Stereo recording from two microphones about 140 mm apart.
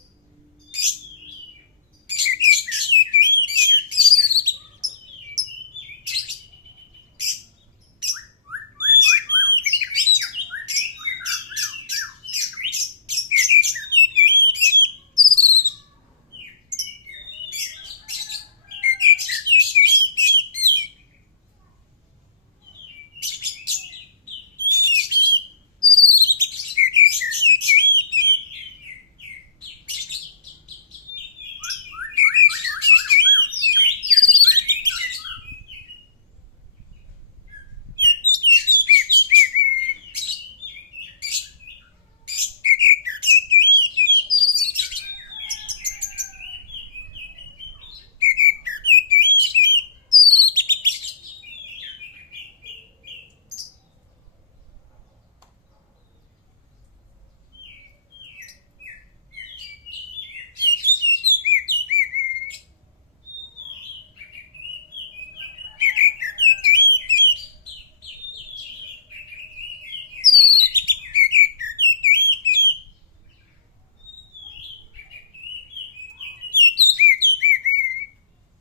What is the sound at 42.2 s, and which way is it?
Bird, 30° right (ahead or behind).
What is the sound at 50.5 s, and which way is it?
Chirp, 30° right (ahead or behind).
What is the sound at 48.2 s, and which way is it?
Whistle, 30° right (ahead or behind).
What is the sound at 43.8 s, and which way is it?
Chirp, 30° right (ahead or behind).